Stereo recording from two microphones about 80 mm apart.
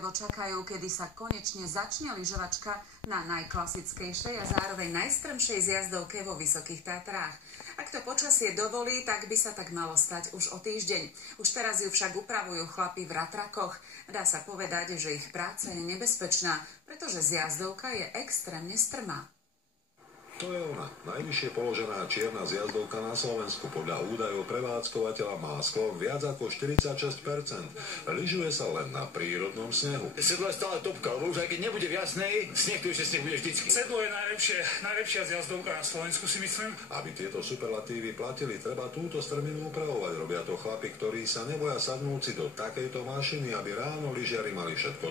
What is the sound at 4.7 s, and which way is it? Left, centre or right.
A woman's voice, right.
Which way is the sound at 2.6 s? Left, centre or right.
Right.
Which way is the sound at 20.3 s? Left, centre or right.
Centre.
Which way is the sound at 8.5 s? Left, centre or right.
Right.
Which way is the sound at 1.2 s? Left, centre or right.
Centre.